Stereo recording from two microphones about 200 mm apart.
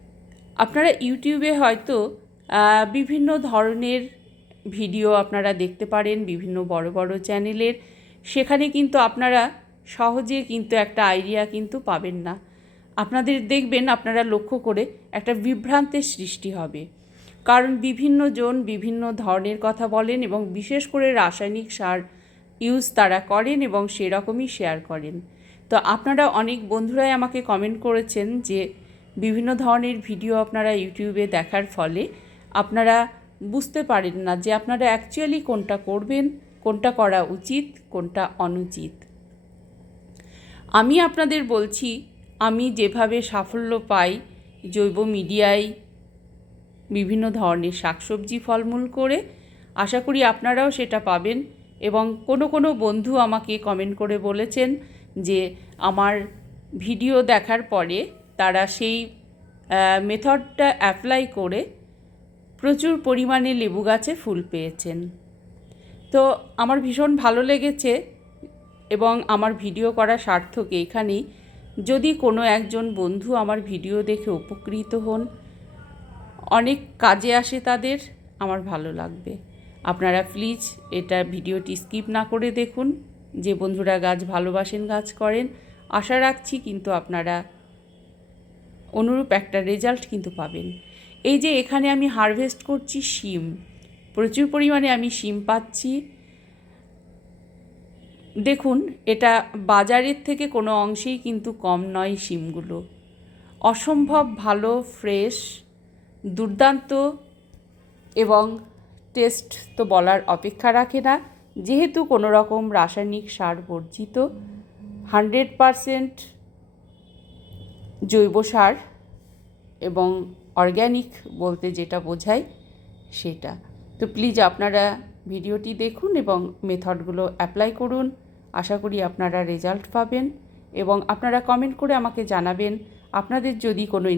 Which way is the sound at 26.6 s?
10° right (ahead or behind).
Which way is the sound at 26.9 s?
Centre (ahead or behind).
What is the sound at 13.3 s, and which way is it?
A woman's voice, 30° right (ahead or behind).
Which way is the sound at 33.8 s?
Centre (ahead or behind).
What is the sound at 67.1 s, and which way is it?
A woman's voice, 5° right (ahead or behind).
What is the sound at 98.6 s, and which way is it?
A woman's voice, 5° right (ahead or behind).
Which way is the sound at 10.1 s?
10° right (ahead or behind).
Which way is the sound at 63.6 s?
5° right (ahead or behind).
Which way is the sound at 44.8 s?
5° right (ahead or behind).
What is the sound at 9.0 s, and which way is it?
Speech, centre (ahead or behind).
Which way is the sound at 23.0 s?
Centre (ahead or behind).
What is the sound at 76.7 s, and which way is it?
A woman's voice, centre (ahead or behind).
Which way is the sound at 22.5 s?
10° right (ahead or behind).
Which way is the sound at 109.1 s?
15° left (ahead or behind).